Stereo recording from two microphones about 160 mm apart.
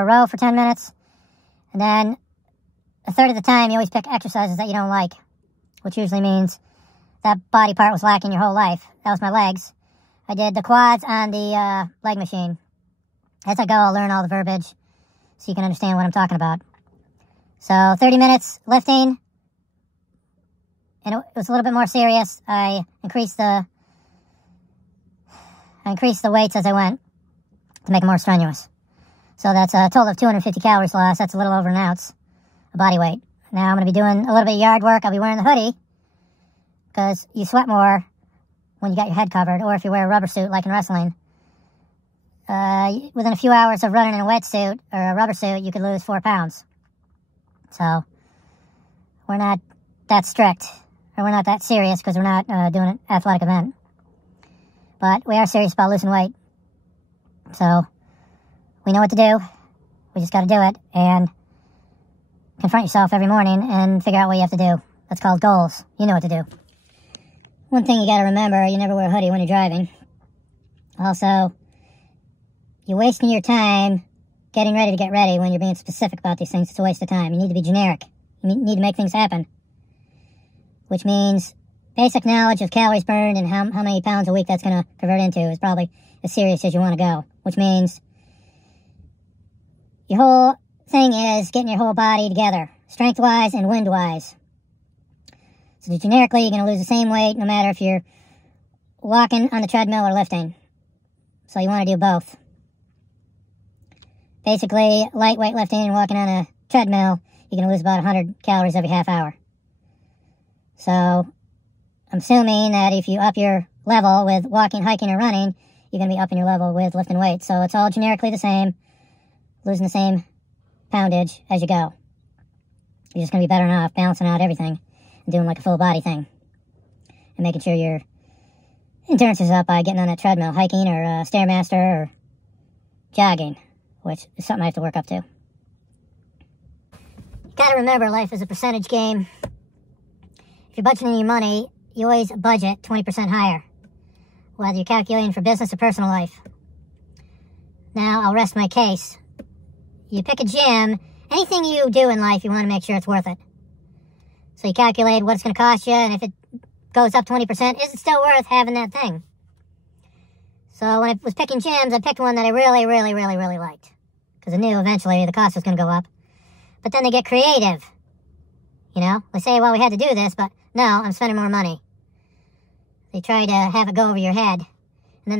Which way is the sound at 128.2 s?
20° left (ahead or behind).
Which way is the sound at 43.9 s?
20° right (ahead or behind).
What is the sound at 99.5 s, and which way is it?
A woman's voice, centre (ahead or behind).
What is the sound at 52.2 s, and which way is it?
A woman's voice, 15° right (ahead or behind).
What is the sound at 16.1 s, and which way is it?
A woman's voice, 5° right (ahead or behind).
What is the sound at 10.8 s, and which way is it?
A woman's voice, 10° right (ahead or behind).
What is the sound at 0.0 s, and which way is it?
A woman's voice, 10° right (ahead or behind).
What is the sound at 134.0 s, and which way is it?
Speech, centre (ahead or behind).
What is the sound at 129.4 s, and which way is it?
Speech, centre (ahead or behind).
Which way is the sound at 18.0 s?
20° right (ahead or behind).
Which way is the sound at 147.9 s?
Centre (ahead or behind).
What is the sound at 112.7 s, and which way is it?
Speech, centre (ahead or behind).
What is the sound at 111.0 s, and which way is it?
Speech, centre (ahead or behind).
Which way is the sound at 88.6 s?
20° left (ahead or behind).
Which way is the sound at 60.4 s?
15° right (ahead or behind).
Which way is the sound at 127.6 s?
Centre (ahead or behind).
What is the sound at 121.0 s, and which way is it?
Speech, centre (ahead or behind).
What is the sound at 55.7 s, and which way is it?
A woman's voice, 10° right (ahead or behind).